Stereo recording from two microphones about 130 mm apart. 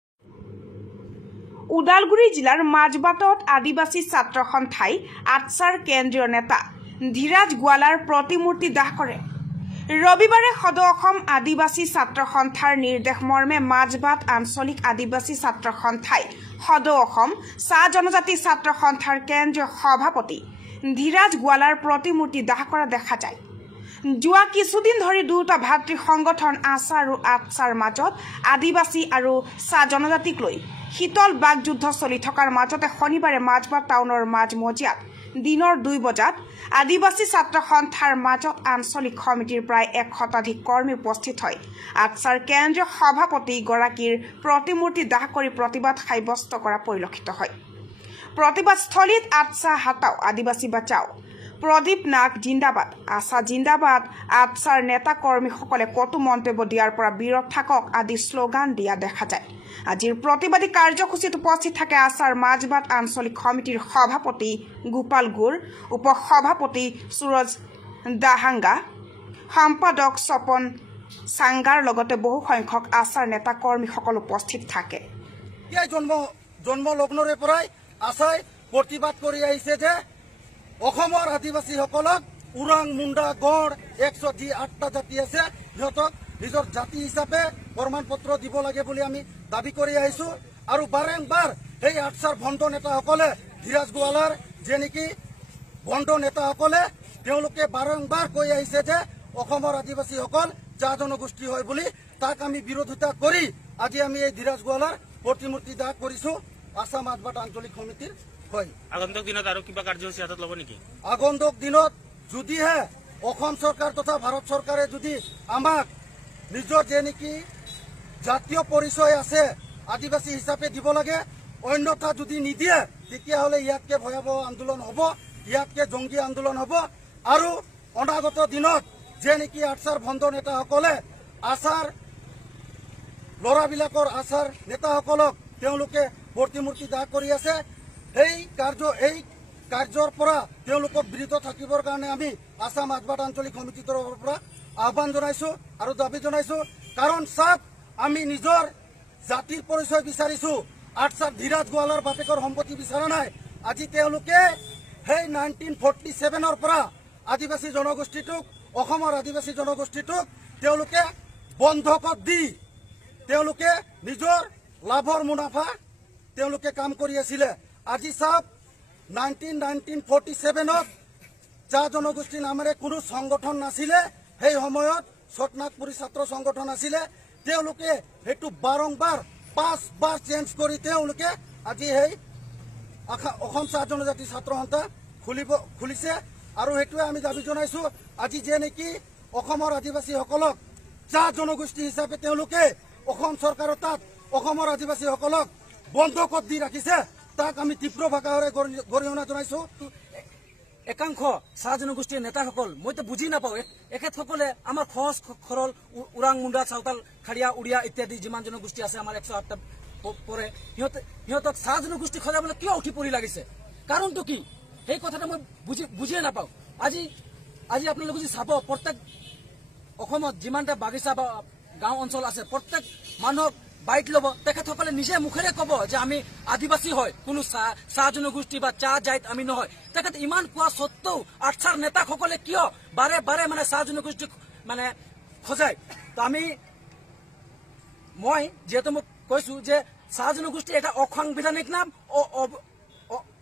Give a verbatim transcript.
ওদালগুৰি জিলাৰ মাজবাটত আদিবাসী ছাত্ৰখন ঠাই আটছাৰ কেন্দ্ৰীয় নেতা ধীৰাজ গোৱালাৰ প্ৰতিমূৰ্তি দাহ কৰে। ৰবিবাৰে সদৌ অসম আদিবাসী ছাত্ৰ সন্থাৰ নিৰ্দেশ মৰ্মে মাজবাট আঞ্চলিক আদিবাসী ছাত্ৰ সন্থাই সদৌ অসম চাহ জনজাতি ছাত্ৰ সন্থাৰ কেন্দ্ৰীয় সভাপতি ধীৰাজ গোৱালাৰ প্ৰতিমূৰ্তি দাহ কৰা দেখা যায়। যোৱা কিছুদিন ধৰি দুটা ভাতৃ সংগঠন আছা আৰু আটছাৰ মাজত আদিবাসী আৰু চাহ জনজাতিক লৈ শীতল বাকযুদ্ধ চলি থকাৰ মাজতে শনিবাৰে মাজবাট টাউনৰ মাজমজিয়াত দিনৰ দুই বজাত আদিবাসী ছাত্ৰ সন্থাৰ মাজত আঞ্চলিক সমিতিৰ প্ৰায় এক শতাধিক কৰ্মী উপস্থিত হয় আটছাৰ কেন্দ্ৰীয় সভাপতি গৰাকীৰ প্ৰতিমূৰ্তি দাহ কৰি প্ৰতিবাদ সাব্যস্ত কৰা পৰিলক্ষিত হয়। প্ৰতিবাদস্থলীত আটছা হাটাও আদিবাসী বাচাও প্ৰদীপ নাগ জিন্দাবাদ আছা জিন্দাবাদ আটছাৰ নেতা কৰ্মীসকলে কটু মন্তব্য দিয়াৰ পৰা বিৰত থাকক আদি শ্লোগান দিয়া দেখা যায়। আজিৰ প্ৰতিবাদী কাৰ্যসূচীত উপস্থিত থাকে আছাৰ মাজবাট আঞ্চলিক সমিতিৰ সভাপতি গোপাল গুৰ, উপ সভাপতি সুৰজ দাহাংগা, সম্পাদক স্বপন সাংগাৰ লগতে বহু সংখ্যক আছাৰ নেতা কৰ্মীসকল উপস্থিত থাকে। জন্ম জন্ম লগ্নৰে পৰাই আছাই প্ৰতিবাদ কৰি আহিছে যে অসমৰ আদিবাসীসকলক উৰাং, মুণ্ডা, গড় একশ যি আঠটা জাতি আছে সিহঁতক নিজৰ জাতি হিচাপে প্ৰমাণ পত্ৰ দিব লাগে বুলি আমি দাবী কৰি আহিছো। আৰু বাৰম্বাৰ সেই আটছাৰ ভণ্ড নেতাসকলে ধীৰাজ গোৱালাৰ যে নেকি ভণ্ড নেতাসকলে তেওঁলোকে বাৰম্বাৰ কৈ আহিছে যে অসমৰ আদিবাসীসকল চাহ জনগোষ্ঠী হয় বুলি, তাক আমি বিৰোধিতা কৰি আজি আমি এই ধীৰাজ গোৱালাৰ প্ৰতিমূৰ্তি দাহ কৰিছো আছা মাজবাট আঞ্চলিক সমিতিৰ। হয়, আগন্তুক দিনত আৰু কিবা কাৰ্যসূচী হাতত ল'ব নেকি? আগন্তুক দিনত যদিহে অসম চৰকাৰ তথা ভাৰত চৰকাৰে যদি আমাক নিজৰ যে নেকি জাতীয় পৰিচয় আছে আদিবাসী হিচাপে দিব লাগে, অন্যথা যদি নিদিয়ে তেতিয়াহ'লে ইয়াতকে ভয়াৱহ আন্দোলন হ'ব, ইয়াতকে জংগী আন্দোলন হ'ব। আৰু অনাগত দিনত যে নেকি আটছাৰ ভণ্ড নেতাসকলে আছাৰ ল'ৰাবিলাকৰ আছাৰ নেতাসকলক তেওঁলোকে প্ৰতিমূৰ্তি দাহ কৰি আছে, এই কাৰ্য এই কাৰ্যৰ পৰা তেওঁলোকক বিৰত থাকিবৰ কাৰণে আমি আছা মাজবাট আঞ্চলিক সমিতিৰ তৰফৰ পৰা আহ্বান জনাইছো আৰু দাবী জনাইছো। কাৰণ চাওক, আমি নিজৰ জাতিৰ পৰিচয় বিচাৰিছো, আটছাৰ ধীৰাজ গোৱালাৰ বাপেকৰ সম্পত্তি বিচৰা নাই। আজি তেওঁলোকে সেই নাইনটিন ফৰ্টি ছেভেনৰ পৰা আদিবাসী জনগোষ্ঠীটোক অসমৰ আদিবাসী জনগোষ্ঠীটোক তেওঁলোকে বন্ধকত দি তেওঁলোকে নিজৰ লাভৰ মুনাফা তেওঁলোকে কাম কৰি আছিলে। আজি চাওক, নাইনটিন নাইনটিন ফৰ্টি ছেভেনত চাহ জনগোষ্ঠী নামেৰে কোনো সংগঠন নাছিলে, সেই সময়ত ছটনাগপুৰী ছাত্ৰ সংগঠন আছিলে। তেওঁলোকে সেইটো বাৰম্বাৰ পাঁচবাৰ চেঞ্জ কৰি তেওঁলোকে আজি সেই অসম চাহ জনজাতি ছাত্ৰ সন্থা খুলিব খুলিছে। আৰু সেইটোৱে আমি দাবী জনাইছো, আজি যে নেকি অসমৰ আদিবাসীসকলক চাহ জনগোষ্ঠী হিচাপে তেওঁলোকে অসম চৰকাৰৰ তাত অসমৰ আদিবাসীসকলক বন্ধকত দি ৰাখিছে, তাক আমি তীব্ৰ ভাষাৰে গৰিহণা জনাইছো। একাংশ চাহ জনগোষ্ঠীৰ নেতাসকল মইতো বুজি নাপাওঁ, এখেতসকলে আমাৰ খৰচ খৰল উৰাং, মুণ্ডা, চাওতাল, খাৰিয়া, উৰিয়া ইত্যাদি যিমান জনগোষ্ঠী আছে আমাৰ একশ আঠটা পৰে, সিহঁতে সিহঁতক চাহ জনগোষ্ঠী সজাবলৈ কিয় উঠি পৰি লাগিছে? কাৰণটো কি সেই কথাটো মই বুজি বুজিয়ে নাপাওঁ। আজি আজি আপোনালোকে যদি চাব, প্ৰত্যেক অসমত যিমানটা বাগিচা বা গাঁও অঞ্চল আছে প্ৰত্যেক মানুহক বাইট ল'ব, তেখেতসকলে নিজে মুখেৰে ক'ব যে আমি আদিবাসী হয়, কোনো চাহ চাহ জনগোষ্ঠী বা চাহ জাইত আমি নহয়। তেখেত ইমান কোৱা সত্ত্বেও আটছাৰ নেতাসকলে কিয় বাৰে বাৰে মানে চাহ জনগোষ্ঠীক মানে সজায়? তো আমি মই যিহেতু মোক কৈছো যে চাহ জনগোষ্ঠী এটা অসাংবিধানিক নাম,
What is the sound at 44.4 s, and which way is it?
A woman's voice, 5° right (ahead or behind).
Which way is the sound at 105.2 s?
Centre (ahead or behind).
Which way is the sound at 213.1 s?
Centre (ahead or behind).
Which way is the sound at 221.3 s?
5° right (ahead or behind).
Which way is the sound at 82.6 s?
10° right (ahead or behind).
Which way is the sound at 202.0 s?
25° right (ahead or behind).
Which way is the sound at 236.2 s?
15° left (ahead or behind).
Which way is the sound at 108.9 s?
15° left (ahead or behind).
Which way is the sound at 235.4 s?
Centre (ahead or behind).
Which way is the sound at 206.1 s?
20° right (ahead or behind).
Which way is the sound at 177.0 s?
Centre (ahead or behind).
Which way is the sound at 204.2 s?
20° right (ahead or behind).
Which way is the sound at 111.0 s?
Centre (ahead or behind).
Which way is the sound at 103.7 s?
10° left (ahead or behind).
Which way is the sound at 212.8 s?
15° right (ahead or behind).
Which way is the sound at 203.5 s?
5° right (ahead or behind).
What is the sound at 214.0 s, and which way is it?
Speech, 40° right (ahead or behind).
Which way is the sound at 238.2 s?
10° left (ahead or behind).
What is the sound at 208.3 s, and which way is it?
Speech, 10° right (ahead or behind).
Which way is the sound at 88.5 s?
Centre (ahead or behind).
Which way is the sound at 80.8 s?
5° left (ahead or behind).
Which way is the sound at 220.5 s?
10° right (ahead or behind).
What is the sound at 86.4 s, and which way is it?
A woman's voice, 20° right (ahead or behind).